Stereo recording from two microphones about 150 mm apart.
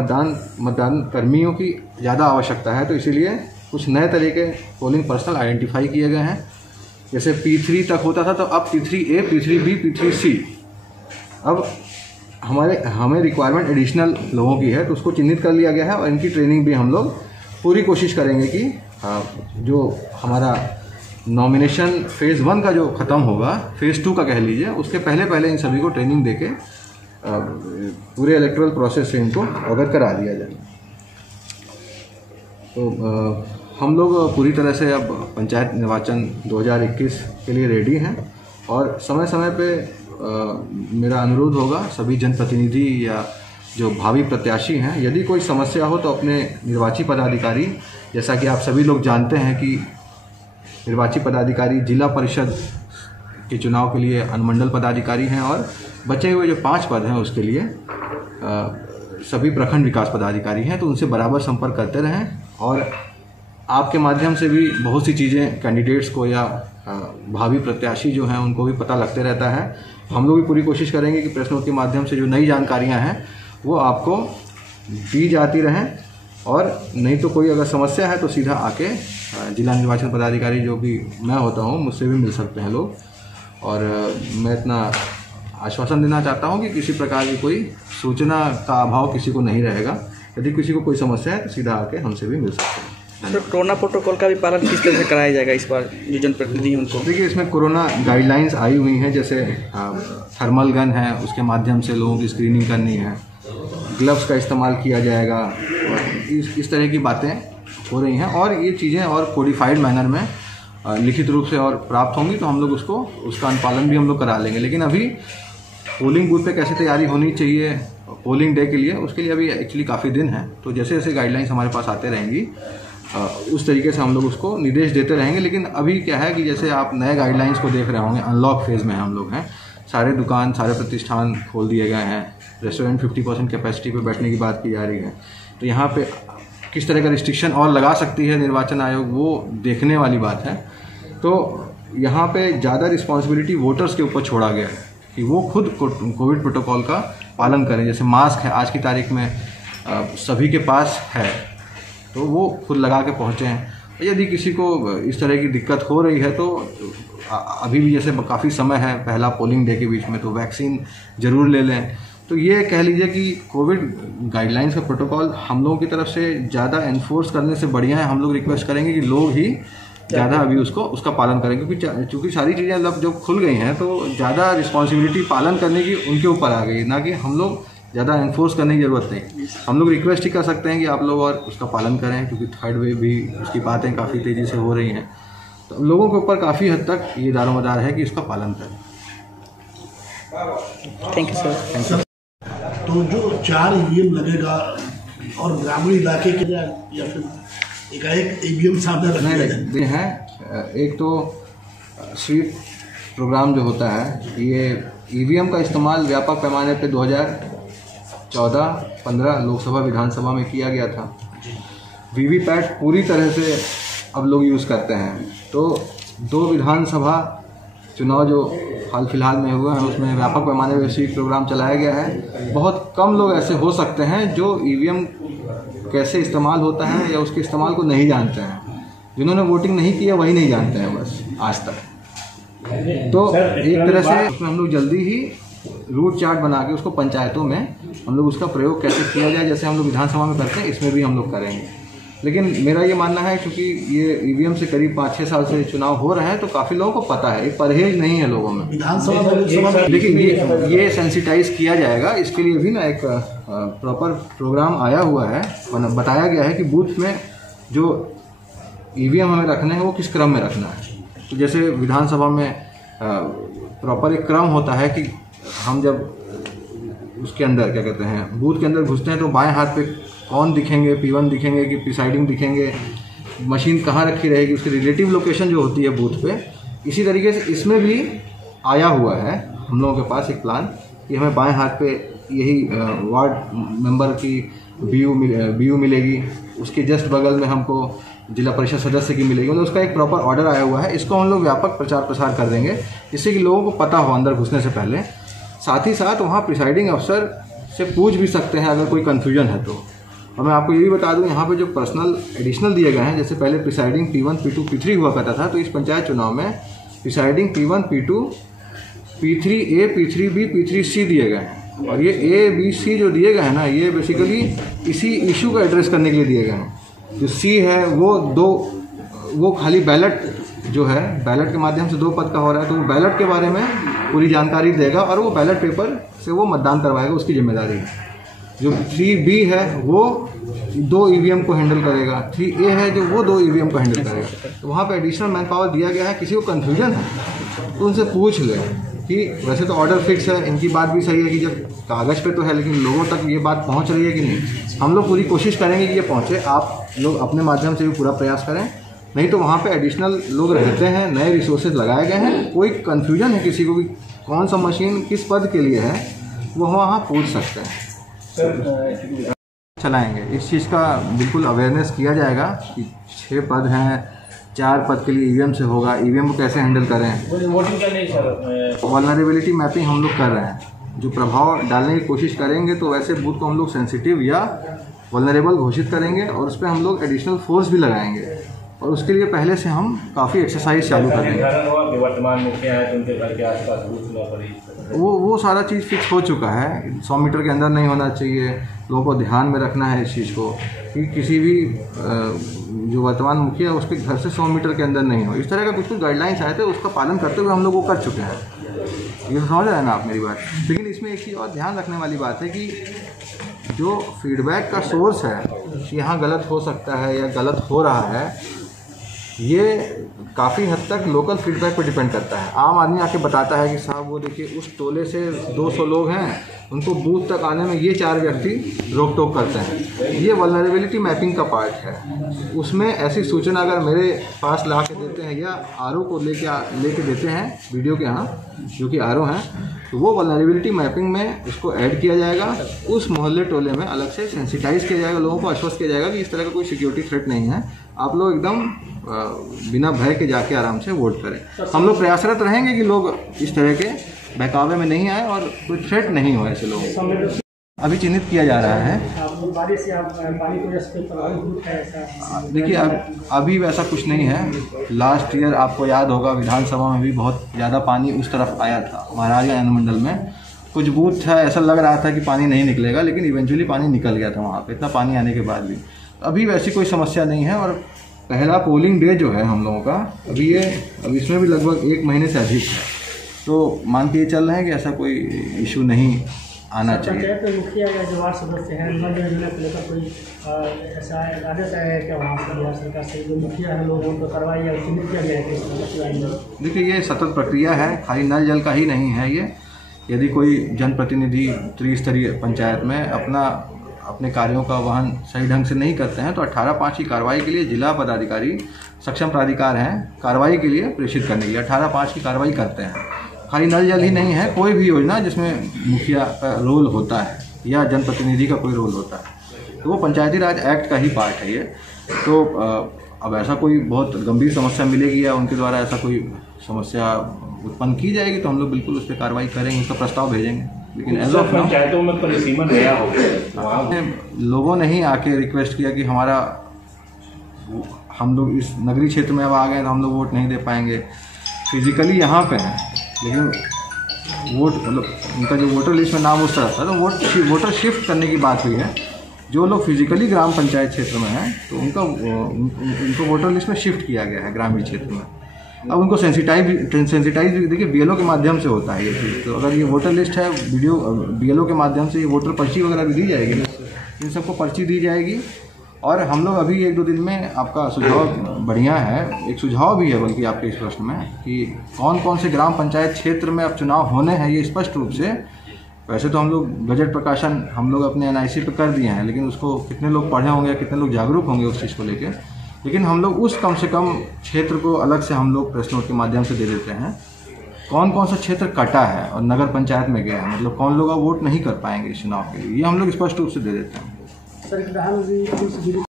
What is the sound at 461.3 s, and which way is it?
Speech, centre (ahead or behind).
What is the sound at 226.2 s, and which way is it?
A man's voice, 5° right (ahead or behind).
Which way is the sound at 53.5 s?
Centre (ahead or behind).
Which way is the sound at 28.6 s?
10° right (ahead or behind).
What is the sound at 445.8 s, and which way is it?
Speech, centre (ahead or behind).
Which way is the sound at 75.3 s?
5° right (ahead or behind).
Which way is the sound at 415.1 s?
5° right (ahead or behind).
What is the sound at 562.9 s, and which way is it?
A man's voice, centre (ahead or behind).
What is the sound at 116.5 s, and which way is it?
A man's voice, centre (ahead or behind).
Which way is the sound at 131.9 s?
Centre (ahead or behind).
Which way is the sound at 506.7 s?
5° left (ahead or behind).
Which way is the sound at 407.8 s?
20° left (ahead or behind).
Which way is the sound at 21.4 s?
5° right (ahead or behind).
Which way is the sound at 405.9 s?
Centre (ahead or behind).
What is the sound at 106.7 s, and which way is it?
A man's voice, centre (ahead or behind).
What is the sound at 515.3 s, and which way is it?
Speech, centre (ahead or behind).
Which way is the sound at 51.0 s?
5° right (ahead or behind).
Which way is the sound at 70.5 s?
5° right (ahead or behind).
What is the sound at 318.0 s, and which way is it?
A man's voice, 10° right (ahead or behind).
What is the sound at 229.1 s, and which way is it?
A man's voice, 5° right (ahead or behind).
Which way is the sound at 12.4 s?
10° right (ahead or behind).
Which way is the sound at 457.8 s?
Centre (ahead or behind).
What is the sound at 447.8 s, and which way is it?
Speech, centre (ahead or behind).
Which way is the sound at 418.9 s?
10° left (ahead or behind).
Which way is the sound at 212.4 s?
Centre (ahead or behind).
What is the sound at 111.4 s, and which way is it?
A man's voice, centre (ahead or behind).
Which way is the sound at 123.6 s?
5° right (ahead or behind).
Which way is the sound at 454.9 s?
10° right (ahead or behind).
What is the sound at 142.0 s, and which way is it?
Speech, 5° right (ahead or behind).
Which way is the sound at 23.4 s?
5° right (ahead or behind).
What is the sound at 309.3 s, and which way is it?
A man's voice, centre (ahead or behind).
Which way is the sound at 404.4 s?
15° left (ahead or behind).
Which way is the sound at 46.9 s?
5° right (ahead or behind).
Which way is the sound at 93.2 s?
Centre (ahead or behind).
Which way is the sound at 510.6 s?
Centre (ahead or behind).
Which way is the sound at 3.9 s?
5° right (ahead or behind).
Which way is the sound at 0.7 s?
5° right (ahead or behind).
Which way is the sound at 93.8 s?
5° left (ahead or behind).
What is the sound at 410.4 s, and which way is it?
Speech, 15° left (ahead or behind).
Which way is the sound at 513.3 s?
5° right (ahead or behind).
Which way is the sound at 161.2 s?
5° right (ahead or behind).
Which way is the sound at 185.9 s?
5° right (ahead or behind).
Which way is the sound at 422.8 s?
5° left (ahead or behind).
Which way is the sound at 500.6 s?
35° right (ahead or behind).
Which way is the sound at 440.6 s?
5° right (ahead or behind).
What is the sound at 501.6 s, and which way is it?
Speech, centre (ahead or behind).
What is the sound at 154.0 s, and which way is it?
Speech, 5° right (ahead or behind).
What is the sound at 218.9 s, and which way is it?
A man's voice, centre (ahead or behind).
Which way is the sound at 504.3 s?
Centre (ahead or behind).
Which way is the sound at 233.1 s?
5° right (ahead or behind).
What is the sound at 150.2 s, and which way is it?
Speech, 5° right (ahead or behind).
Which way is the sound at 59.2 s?
5° right (ahead or behind).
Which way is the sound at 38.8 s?
10° right (ahead or behind).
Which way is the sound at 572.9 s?
Centre (ahead or behind).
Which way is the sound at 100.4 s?
5° right (ahead or behind).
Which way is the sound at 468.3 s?
45° right (ahead or behind).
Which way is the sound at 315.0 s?
Centre (ahead or behind).